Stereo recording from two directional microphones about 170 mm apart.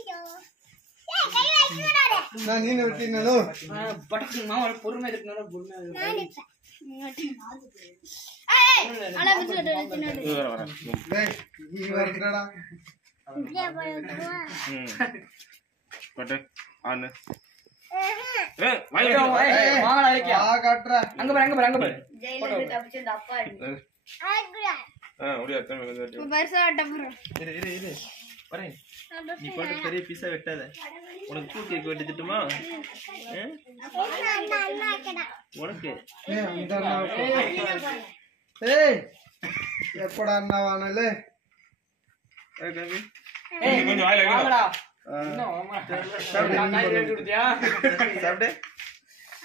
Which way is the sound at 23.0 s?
30° left (ahead or behind).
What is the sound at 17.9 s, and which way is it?
Babbling, 25° left (ahead or behind).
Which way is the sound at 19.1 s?
10° right (ahead or behind).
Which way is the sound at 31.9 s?
20° left (ahead or behind).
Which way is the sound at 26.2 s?
55° left (ahead or behind).